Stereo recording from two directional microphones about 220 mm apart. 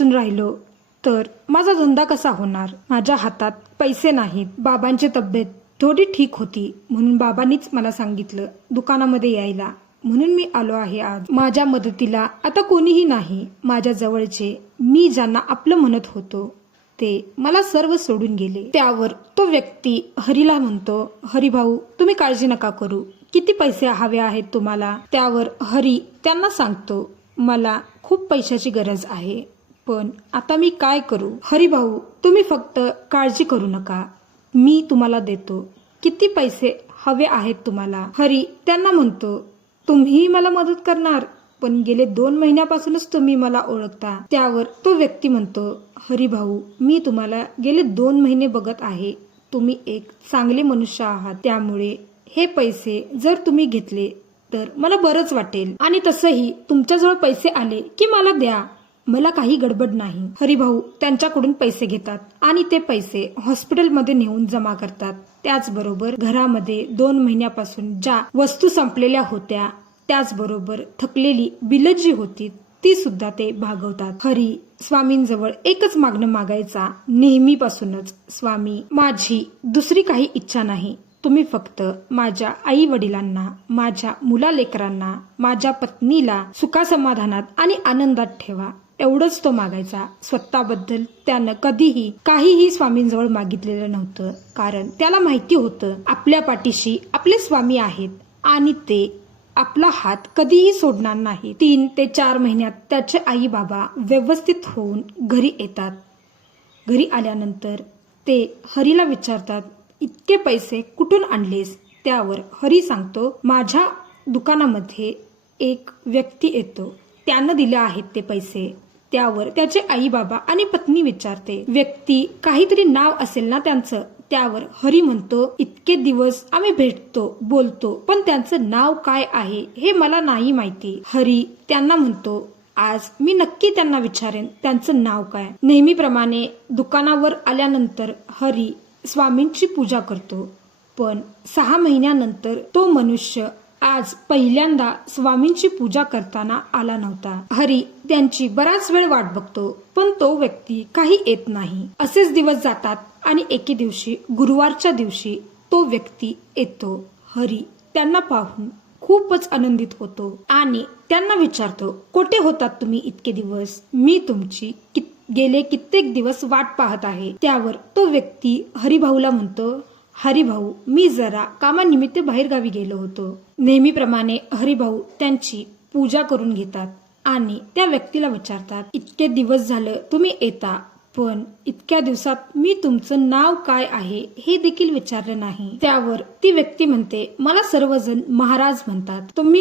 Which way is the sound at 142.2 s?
30° right (ahead or behind).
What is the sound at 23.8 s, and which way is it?
A woman's voice, 30° right (ahead or behind).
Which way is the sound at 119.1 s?
35° right (ahead or behind).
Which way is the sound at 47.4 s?
35° right (ahead or behind).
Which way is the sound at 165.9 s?
30° right (ahead or behind).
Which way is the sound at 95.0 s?
30° right (ahead or behind).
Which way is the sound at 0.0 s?
35° right (ahead or behind).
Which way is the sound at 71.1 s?
30° right (ahead or behind).